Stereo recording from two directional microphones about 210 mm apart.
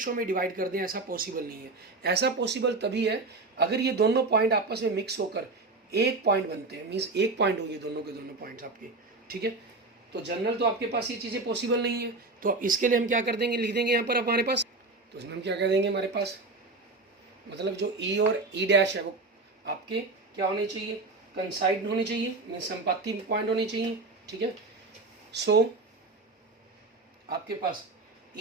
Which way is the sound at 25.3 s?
55° right (ahead or behind).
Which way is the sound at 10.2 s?
50° right (ahead or behind).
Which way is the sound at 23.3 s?
55° right (ahead or behind).